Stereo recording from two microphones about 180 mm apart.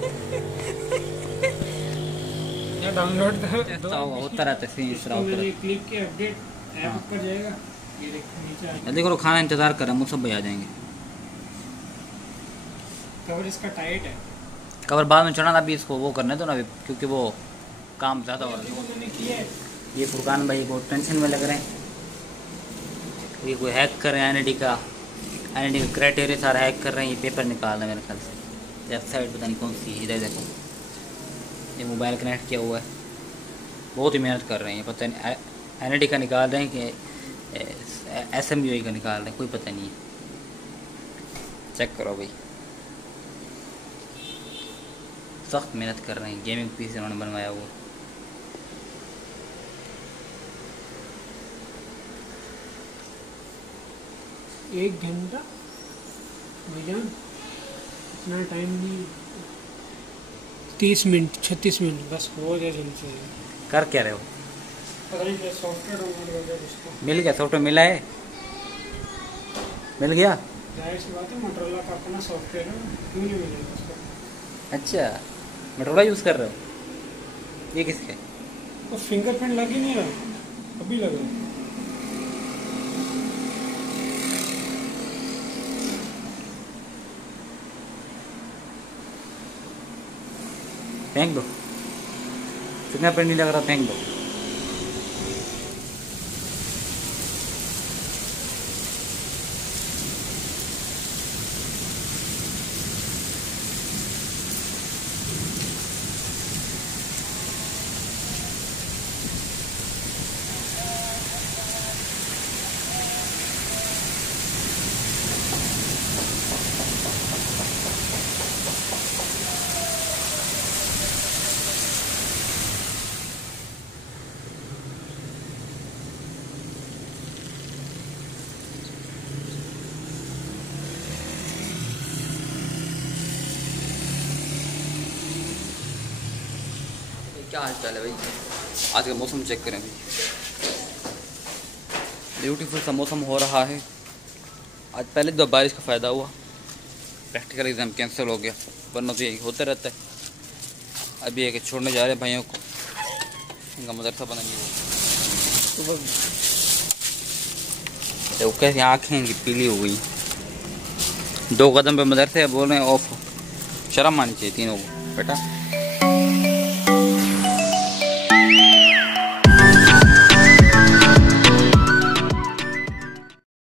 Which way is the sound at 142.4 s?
5° right (ahead or behind).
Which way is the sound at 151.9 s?
5° left (ahead or behind).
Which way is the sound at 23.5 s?
Centre (ahead or behind).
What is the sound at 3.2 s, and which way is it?
A man's voice, 5° right (ahead or behind).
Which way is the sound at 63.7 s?
10° right (ahead or behind).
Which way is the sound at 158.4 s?
5° right (ahead or behind).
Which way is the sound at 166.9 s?
Centre (ahead or behind).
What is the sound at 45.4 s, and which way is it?
Speech, 5° left (ahead or behind).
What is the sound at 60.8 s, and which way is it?
Speech, 50° right (ahead or behind).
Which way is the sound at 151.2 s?
Centre (ahead or behind).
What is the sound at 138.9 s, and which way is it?
Speech, centre (ahead or behind).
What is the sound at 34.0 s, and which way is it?
A man's voice, centre (ahead or behind).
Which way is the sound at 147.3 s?
5° left (ahead or behind).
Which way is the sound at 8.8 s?
5° left (ahead or behind).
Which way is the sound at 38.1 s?
Centre (ahead or behind).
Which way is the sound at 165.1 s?
15° right (ahead or behind).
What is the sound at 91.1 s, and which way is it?
Speech, 10° right (ahead or behind).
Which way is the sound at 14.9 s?
5° right (ahead or behind).